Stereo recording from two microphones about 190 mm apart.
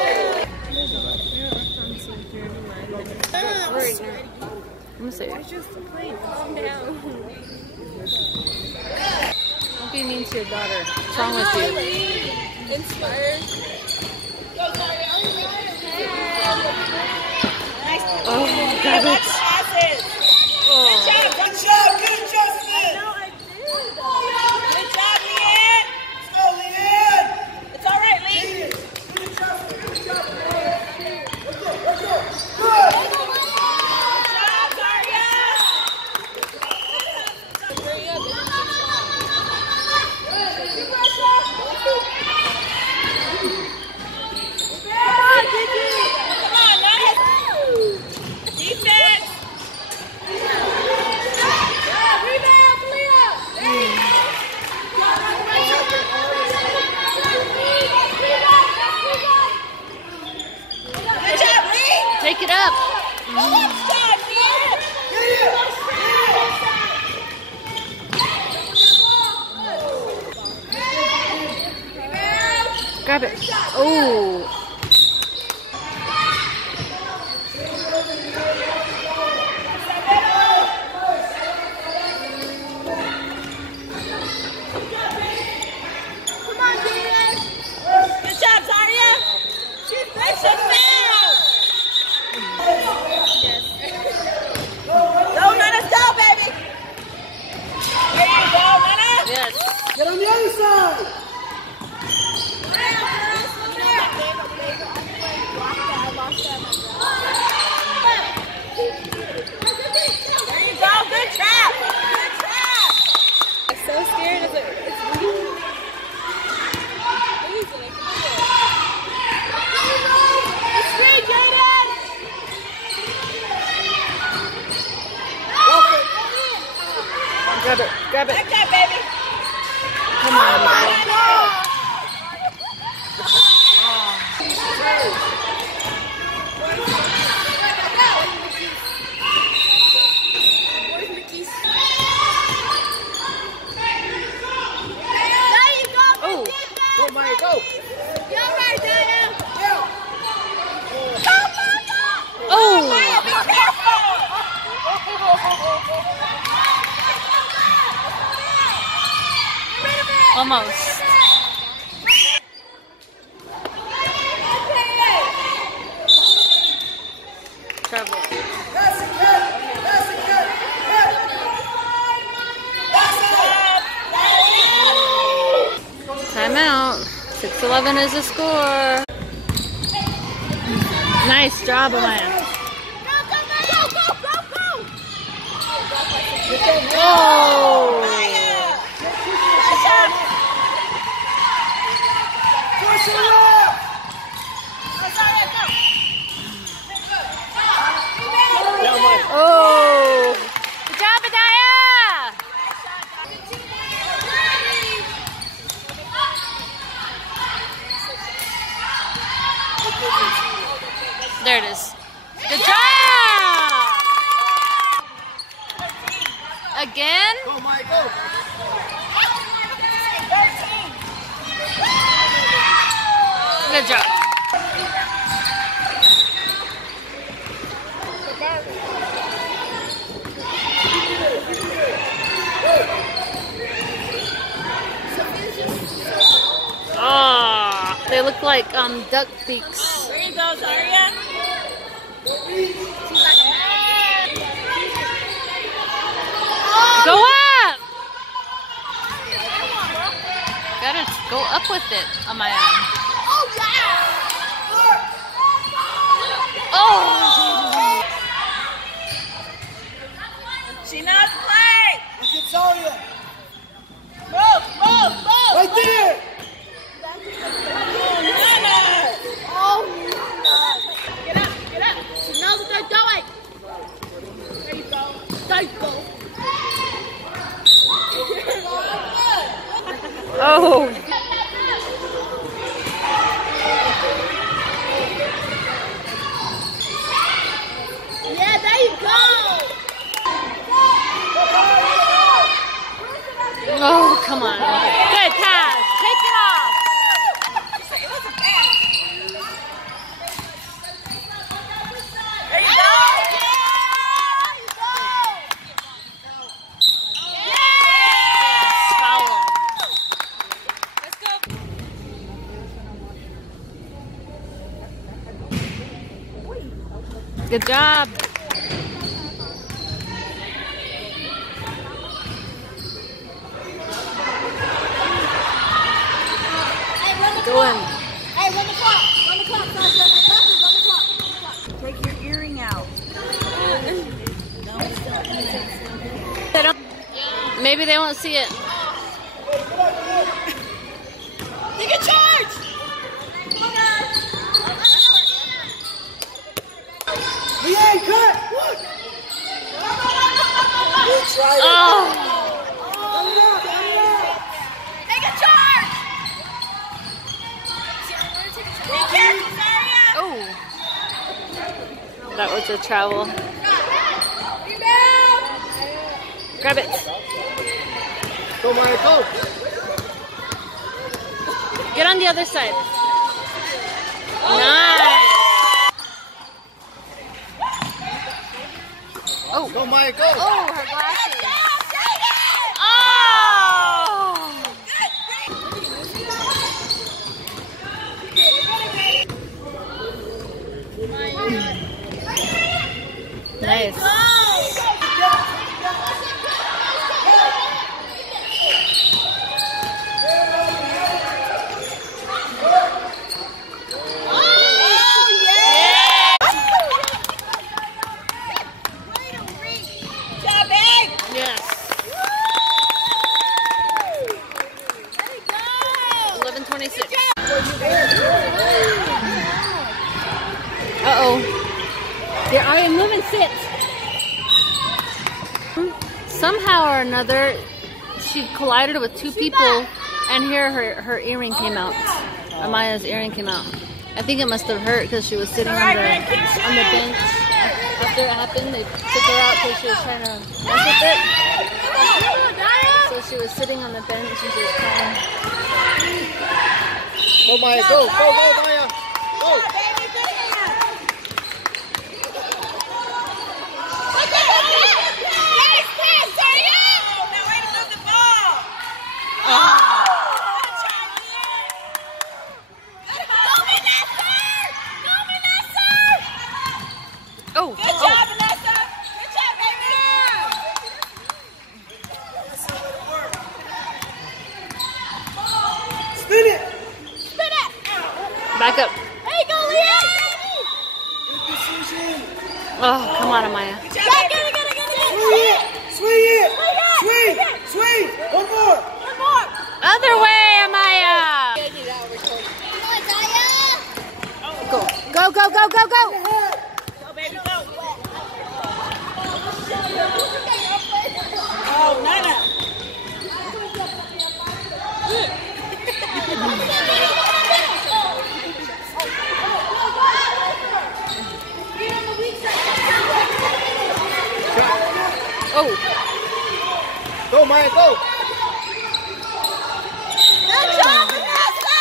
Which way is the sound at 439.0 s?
Centre (ahead or behind).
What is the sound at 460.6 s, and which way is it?
Run, 30° left (ahead or behind).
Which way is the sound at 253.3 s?
5° left (ahead or behind).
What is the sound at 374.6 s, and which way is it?
Speech, centre (ahead or behind).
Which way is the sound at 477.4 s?
5° right (ahead or behind).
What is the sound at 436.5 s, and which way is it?
Speech, 10° right (ahead or behind).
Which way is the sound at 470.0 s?
55° right (ahead or behind).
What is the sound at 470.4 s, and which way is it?
Basketball bounce, 25° right (ahead or behind).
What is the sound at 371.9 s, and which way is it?
A woman's voice, 10° right (ahead or behind).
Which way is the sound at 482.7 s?
Centre (ahead or behind).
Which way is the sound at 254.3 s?
45° right (ahead or behind).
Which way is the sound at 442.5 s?
70° right (ahead or behind).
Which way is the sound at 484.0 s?
5° right (ahead or behind).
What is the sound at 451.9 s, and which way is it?
Basketball bounce, 30° left (ahead or behind).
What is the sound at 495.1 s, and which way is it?
Speech, 15° right (ahead or behind).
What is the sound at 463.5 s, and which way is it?
Run, 30° right (ahead or behind).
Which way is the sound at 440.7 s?
Centre (ahead or behind).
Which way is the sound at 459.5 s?
30° left (ahead or behind).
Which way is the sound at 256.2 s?
Centre (ahead or behind).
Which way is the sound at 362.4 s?
5° right (ahead or behind).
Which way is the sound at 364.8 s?
45° left (ahead or behind).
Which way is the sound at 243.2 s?
60° right (ahead or behind).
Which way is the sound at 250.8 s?
Centre (ahead or behind).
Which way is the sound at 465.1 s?
45° right (ahead or behind).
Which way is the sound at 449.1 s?
25° right (ahead or behind).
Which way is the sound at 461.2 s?
30° left (ahead or behind).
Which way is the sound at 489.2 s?
Centre (ahead or behind).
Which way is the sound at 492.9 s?
40° left (ahead or behind).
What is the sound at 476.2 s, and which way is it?
Music, 55° right (ahead or behind).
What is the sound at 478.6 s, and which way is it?
Music, centre (ahead or behind).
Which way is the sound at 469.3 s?
30° right (ahead or behind).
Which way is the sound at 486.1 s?
45° right (ahead or behind).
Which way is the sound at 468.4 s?
25° right (ahead or behind).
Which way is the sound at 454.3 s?
30° right (ahead or behind).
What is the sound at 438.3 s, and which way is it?
Speech, 25° left (ahead or behind).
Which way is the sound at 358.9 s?
35° right (ahead or behind).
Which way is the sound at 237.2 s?
Centre (ahead or behind).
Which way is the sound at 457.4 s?
35° left (ahead or behind).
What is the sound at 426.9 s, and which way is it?
A woman's voice, 15° left (ahead or behind).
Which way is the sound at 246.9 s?
Centre (ahead or behind).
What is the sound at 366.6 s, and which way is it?
Basketball bounce, 5° right (ahead or behind).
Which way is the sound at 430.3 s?
5° left (ahead or behind).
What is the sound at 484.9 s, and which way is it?
Children playing, 25° right (ahead or behind).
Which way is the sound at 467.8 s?
30° right (ahead or behind).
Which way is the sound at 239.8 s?
35° right (ahead or behind).